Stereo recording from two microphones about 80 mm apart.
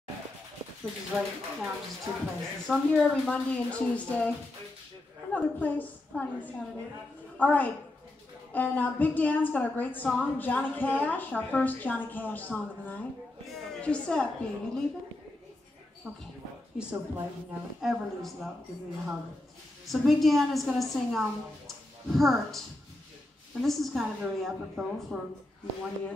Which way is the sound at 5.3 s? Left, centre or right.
Centre.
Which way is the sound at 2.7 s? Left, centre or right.
Centre.